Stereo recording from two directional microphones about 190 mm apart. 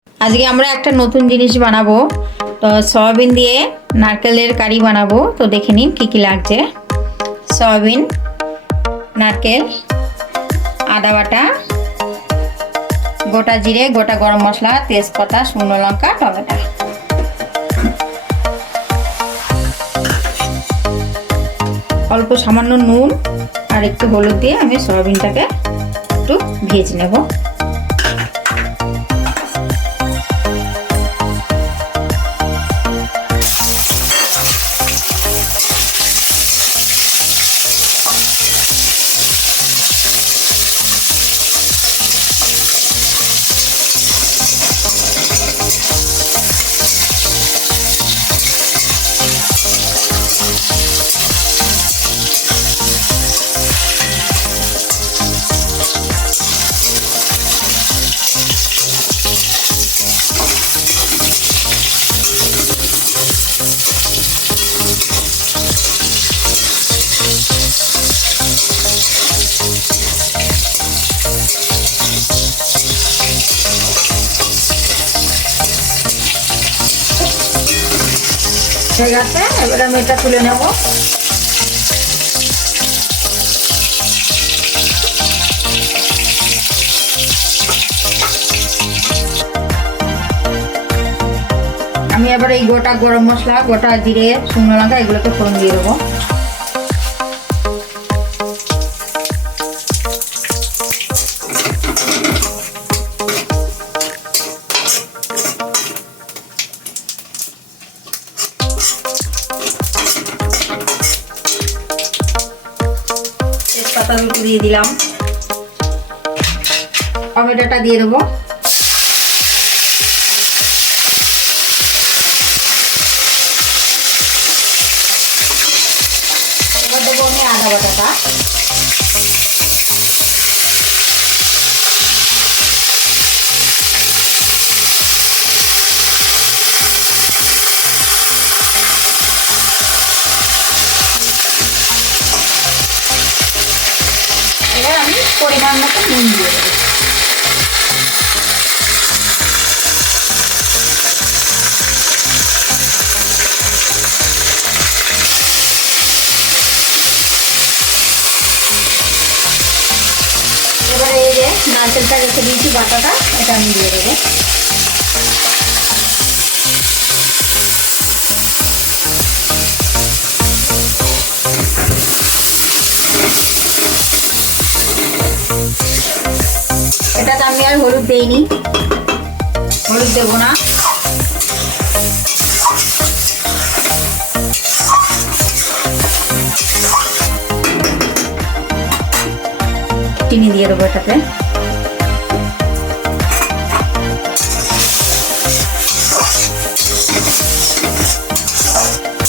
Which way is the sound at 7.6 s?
20° right (ahead or behind).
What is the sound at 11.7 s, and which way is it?
Music, centre (ahead or behind).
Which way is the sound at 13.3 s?
45° right (ahead or behind).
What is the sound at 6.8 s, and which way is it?
Music, centre (ahead or behind).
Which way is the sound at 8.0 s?
Centre (ahead or behind).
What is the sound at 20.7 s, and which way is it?
Music, centre (ahead or behind).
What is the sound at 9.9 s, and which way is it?
Music, centre (ahead or behind).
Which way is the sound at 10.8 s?
40° right (ahead or behind).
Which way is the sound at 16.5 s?
Centre (ahead or behind).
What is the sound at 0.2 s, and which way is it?
A woman's voice, 30° right (ahead or behind).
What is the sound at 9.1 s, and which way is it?
Speech, 40° right (ahead or behind).